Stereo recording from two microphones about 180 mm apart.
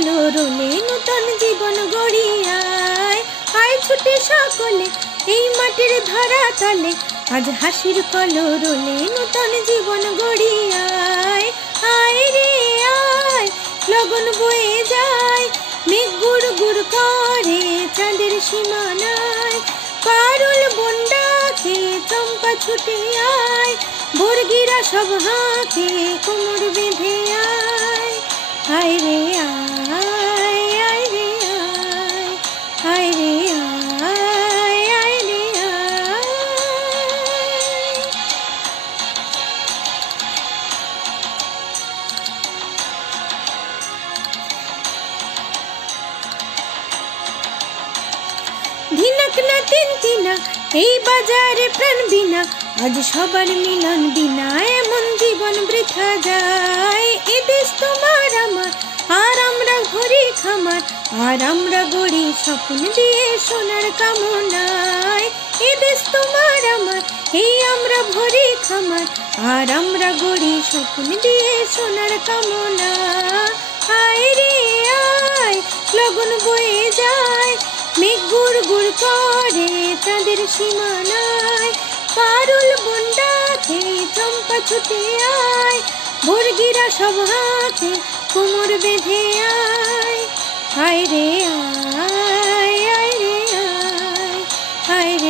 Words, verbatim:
রোলে নতুন জীবন গড়িয়ায় আয় ছুটে সকলে এই মাটির ধরা তলে আজ হাসির কলরোলে নতুন জীবন গড়িয়ায় আয় রে আয় লগন বয়ে যায় মেঘ গুড় গুড় করে চাঁদের সীমানায় পারুল বন্ডাকে চম্পা ছুটে আয় বর্গিরা সব হাঁকে কোমর বেঁধে আয় আয় রে আয় আয় রে আয় আয় রে আয় আয় রে আয়। ধিনক না তিনতিনা এই বাজারে প্রাণ বিনা আজ সবার মিলন বিনা এমন জীবন বৃথা যায় এ দেশ তোমার আমার আর আমরা ঘড়ি খামার আর আমরা গড়ি স্বপ্ন দিয়ে সোনার কামনায় এ দেশ তোমার আমার এই আমরা ভরি খামার আর আমরা গড়ি স্বপ্ন দিয়ে সোনার কামনা আয় রে আয় লগন বয়ে যায় মেঘ গুড় গুড় করে চাঁদের সীমানায় পারুল বন্ডাকে চম্পা ছুটে আয় বর্গিরা সব হাঁকে কোমর বেঁধে আয় আয় রে আয়।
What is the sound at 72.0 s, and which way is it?
Music, 30° right (ahead or behind).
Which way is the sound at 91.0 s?
25° right (ahead or behind).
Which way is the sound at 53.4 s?
35° right (ahead or behind).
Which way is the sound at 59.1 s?
5° left (ahead or behind).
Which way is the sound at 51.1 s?
5° left (ahead or behind).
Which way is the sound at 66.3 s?
10° left (ahead or behind).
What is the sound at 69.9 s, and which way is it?
Music, 25° right (ahead or behind).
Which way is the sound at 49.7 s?
5° left (ahead or behind).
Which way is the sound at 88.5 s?
25° right (ahead or behind).